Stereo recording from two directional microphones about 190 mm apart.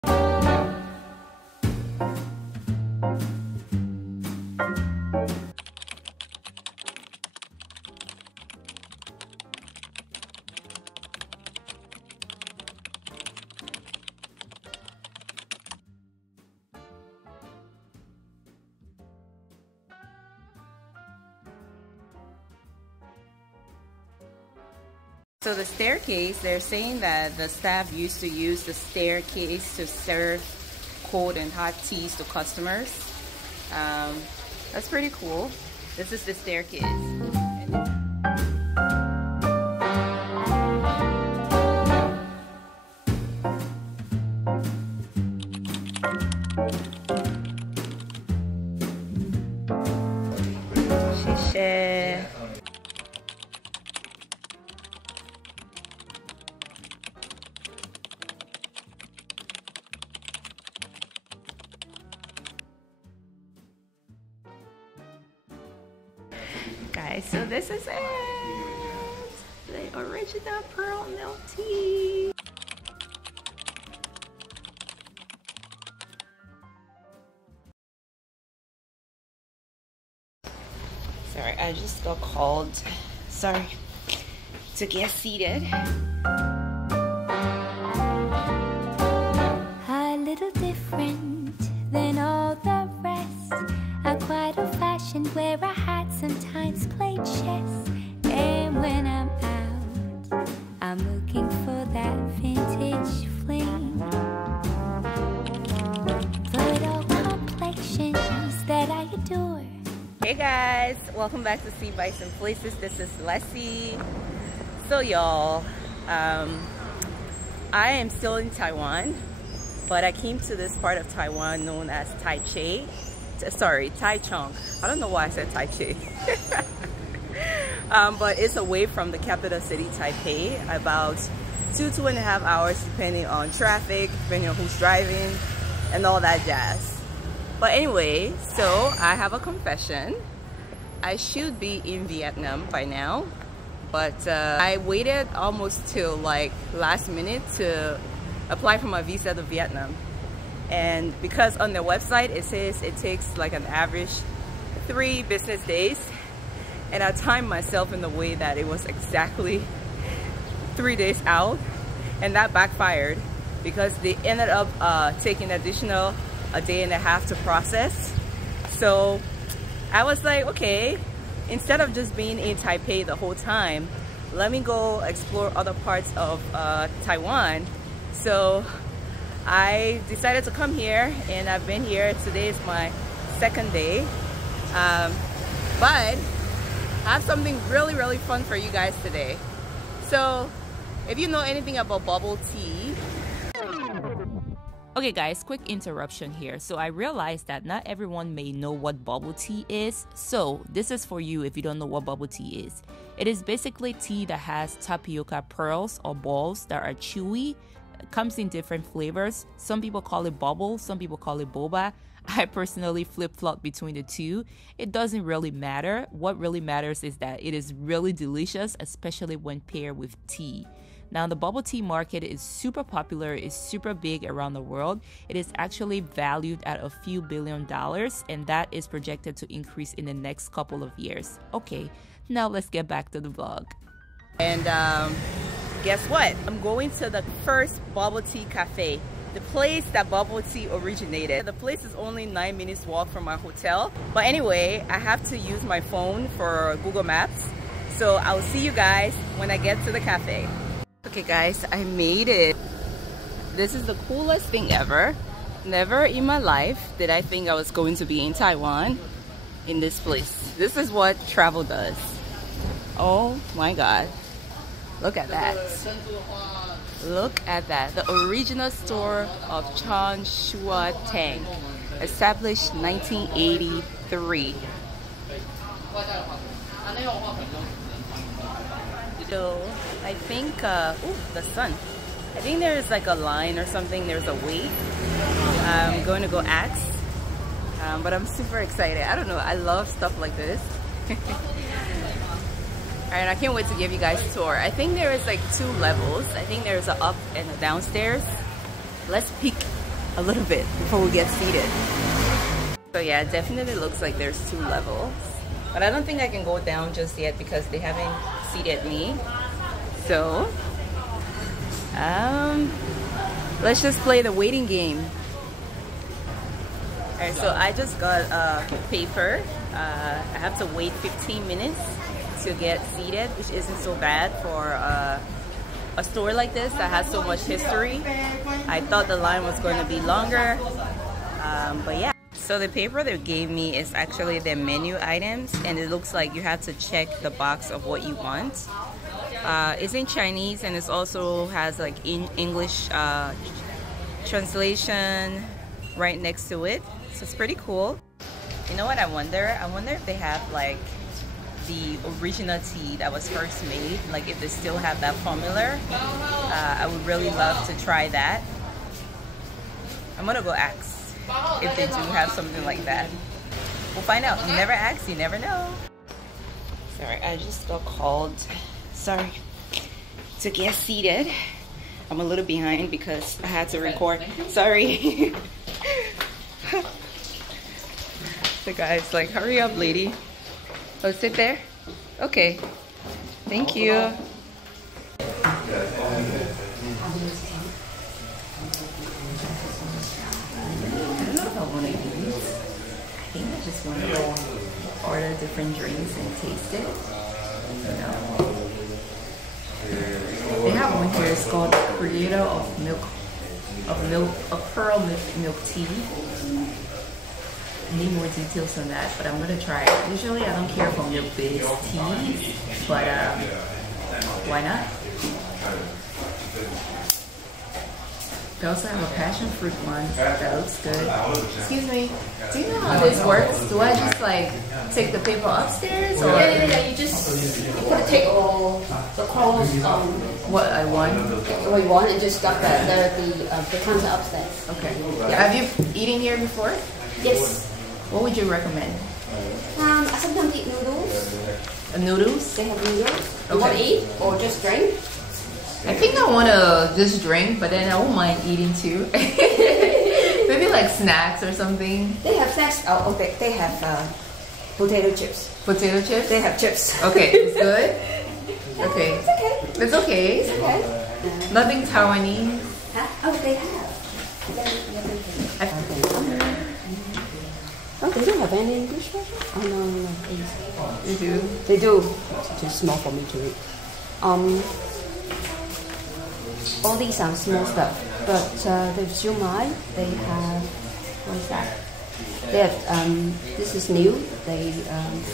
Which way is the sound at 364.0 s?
10° right (ahead or behind).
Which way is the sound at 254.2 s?
35° right (ahead or behind).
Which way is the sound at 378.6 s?
5° right (ahead or behind).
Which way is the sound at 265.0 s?
15° right (ahead or behind).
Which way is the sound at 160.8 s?
5° right (ahead or behind).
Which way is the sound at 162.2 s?
5° right (ahead or behind).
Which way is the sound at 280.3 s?
5° right (ahead or behind).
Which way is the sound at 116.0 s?
10° right (ahead or behind).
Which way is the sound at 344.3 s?
10° right (ahead or behind).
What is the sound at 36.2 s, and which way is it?
Music, centre (ahead or behind).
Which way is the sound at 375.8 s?
15° right (ahead or behind).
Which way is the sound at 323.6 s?
10° right (ahead or behind).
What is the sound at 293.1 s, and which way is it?
Speech, 5° right (ahead or behind).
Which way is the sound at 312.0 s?
5° right (ahead or behind).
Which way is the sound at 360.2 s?
10° right (ahead or behind).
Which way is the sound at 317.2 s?
10° right (ahead or behind).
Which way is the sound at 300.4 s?
10° right (ahead or behind).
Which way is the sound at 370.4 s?
15° right (ahead or behind).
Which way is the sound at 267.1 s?
10° right (ahead or behind).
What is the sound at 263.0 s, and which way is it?
Speech, 40° right (ahead or behind).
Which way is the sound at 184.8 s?
5° right (ahead or behind).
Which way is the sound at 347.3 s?
10° right (ahead or behind).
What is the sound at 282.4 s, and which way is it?
Speech, 5° right (ahead or behind).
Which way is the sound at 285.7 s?
5° right (ahead or behind).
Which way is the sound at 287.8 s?
10° right (ahead or behind).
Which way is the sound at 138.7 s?
10° right (ahead or behind).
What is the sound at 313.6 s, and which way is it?
Speech, 5° right (ahead or behind).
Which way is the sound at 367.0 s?
20° right (ahead or behind).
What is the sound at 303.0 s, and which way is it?
Speech, 5° right (ahead or behind).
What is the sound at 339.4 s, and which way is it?
Speech, 10° right (ahead or behind).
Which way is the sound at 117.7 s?
10° right (ahead or behind).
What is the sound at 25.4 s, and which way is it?
A woman's voice, 15° right (ahead or behind).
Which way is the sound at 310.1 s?
Centre (ahead or behind).